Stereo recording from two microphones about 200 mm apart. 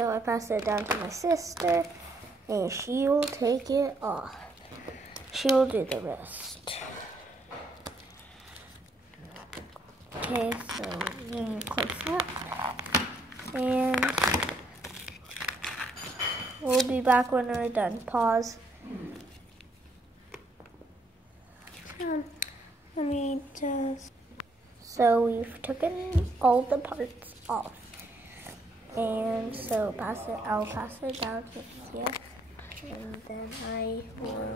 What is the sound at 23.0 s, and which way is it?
Speech, 35° left (ahead or behind).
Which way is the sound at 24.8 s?
15° right (ahead or behind).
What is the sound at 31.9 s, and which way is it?
Speech, 45° right (ahead or behind).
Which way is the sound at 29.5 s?
10° right (ahead or behind).